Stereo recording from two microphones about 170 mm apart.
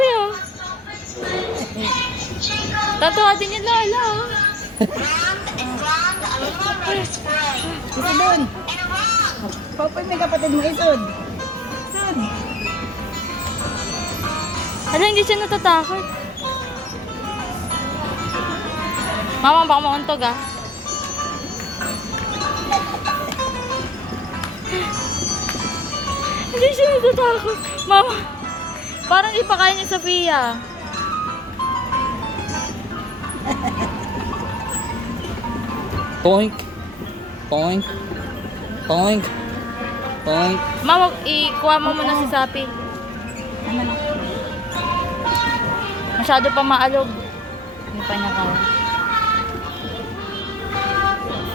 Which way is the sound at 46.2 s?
5° right (ahead or behind).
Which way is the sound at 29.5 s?
5° right (ahead or behind).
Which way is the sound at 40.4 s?
Centre (ahead or behind).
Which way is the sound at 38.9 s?
30° right (ahead or behind).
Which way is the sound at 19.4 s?
5° right (ahead or behind).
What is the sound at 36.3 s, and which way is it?
Speech, 30° right (ahead or behind).